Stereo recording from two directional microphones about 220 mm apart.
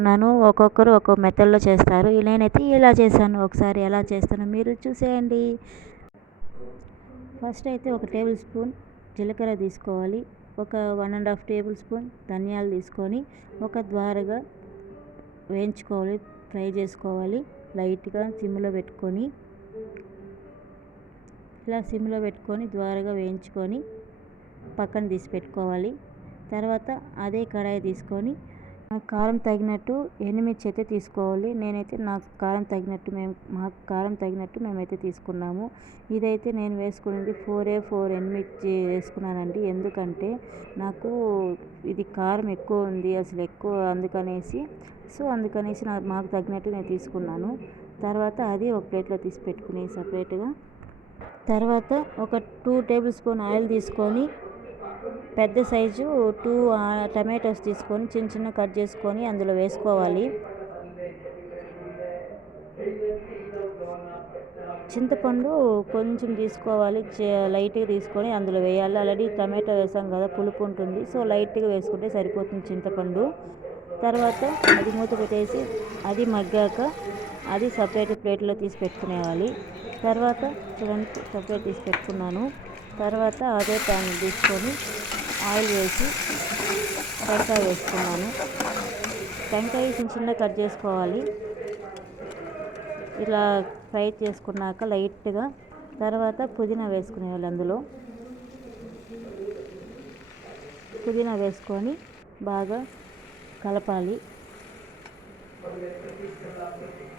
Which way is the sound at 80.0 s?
15° right (ahead or behind).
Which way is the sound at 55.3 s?
25° right (ahead or behind).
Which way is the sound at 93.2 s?
15° right (ahead or behind).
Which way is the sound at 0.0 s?
45° right (ahead or behind).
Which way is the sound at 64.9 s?
20° right (ahead or behind).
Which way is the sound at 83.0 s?
15° right (ahead or behind).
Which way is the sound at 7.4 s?
30° right (ahead or behind).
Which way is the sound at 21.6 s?
30° right (ahead or behind).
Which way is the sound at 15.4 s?
30° right (ahead or behind).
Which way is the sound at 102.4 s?
10° right (ahead or behind).